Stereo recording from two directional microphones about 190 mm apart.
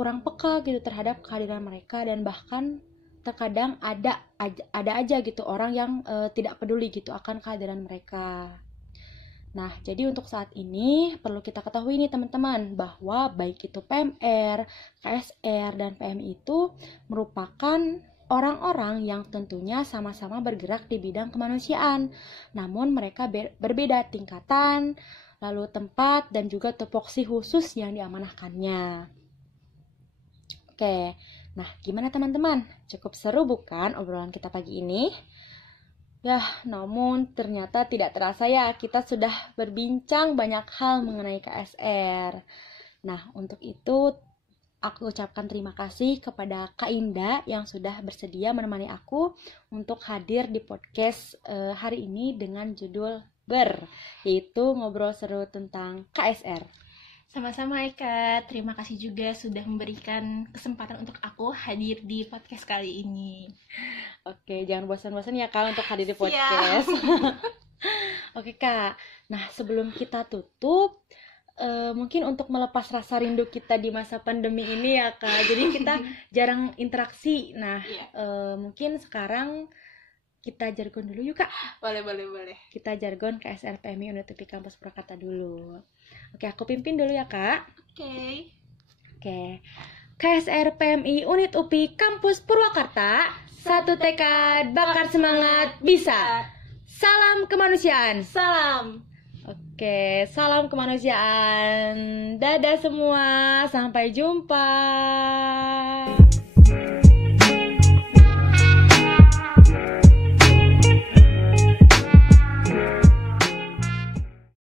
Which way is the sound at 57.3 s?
40° left (ahead or behind).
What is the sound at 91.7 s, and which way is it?
Speech, 45° left (ahead or behind).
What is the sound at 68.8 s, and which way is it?
A woman's voice, 35° left (ahead or behind).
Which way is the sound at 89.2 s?
40° left (ahead or behind).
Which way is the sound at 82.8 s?
40° left (ahead or behind).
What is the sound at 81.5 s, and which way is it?
Speech, 10° left (ahead or behind).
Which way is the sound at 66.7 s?
30° left (ahead or behind).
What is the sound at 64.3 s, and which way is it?
Speech, 25° left (ahead or behind).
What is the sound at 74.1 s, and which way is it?
A woman's voice, 45° left (ahead or behind).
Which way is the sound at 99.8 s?
40° left (ahead or behind).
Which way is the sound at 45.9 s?
25° left (ahead or behind).